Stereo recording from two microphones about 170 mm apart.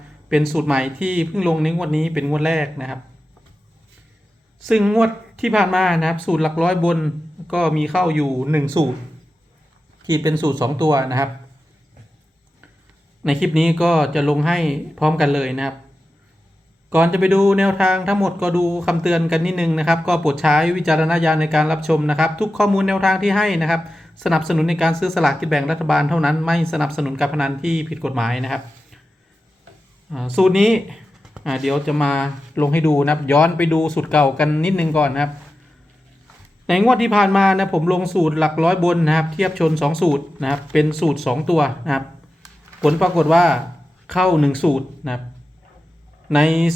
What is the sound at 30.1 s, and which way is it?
Speech, centre (ahead or behind).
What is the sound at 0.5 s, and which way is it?
Speech, 5° right (ahead or behind).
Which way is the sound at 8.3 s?
10° right (ahead or behind).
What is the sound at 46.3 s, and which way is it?
Speech, 5° right (ahead or behind).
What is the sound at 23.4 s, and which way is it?
Speech, centre (ahead or behind).